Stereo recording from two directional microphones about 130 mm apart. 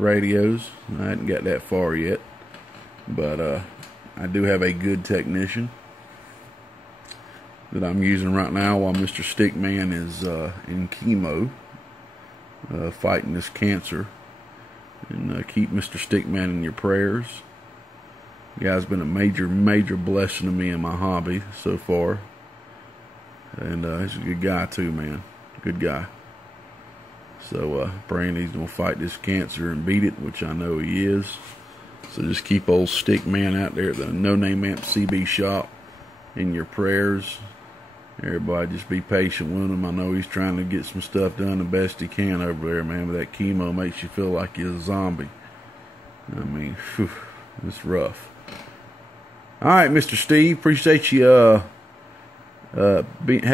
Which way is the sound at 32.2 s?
5° right (ahead or behind).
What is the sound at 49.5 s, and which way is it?
Speech, 15° right (ahead or behind).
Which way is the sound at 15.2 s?
10° right (ahead or behind).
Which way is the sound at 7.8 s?
10° right (ahead or behind).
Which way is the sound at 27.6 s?
15° right (ahead or behind).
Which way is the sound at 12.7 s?
25° right (ahead or behind).